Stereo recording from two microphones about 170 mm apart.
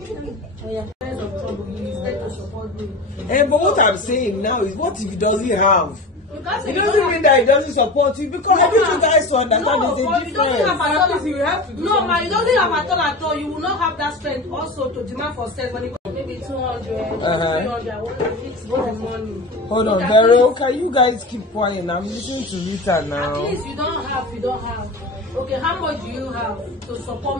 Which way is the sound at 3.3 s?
50° left (ahead or behind).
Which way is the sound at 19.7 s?
25° left (ahead or behind).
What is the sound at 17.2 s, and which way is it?
Speech, 25° left (ahead or behind).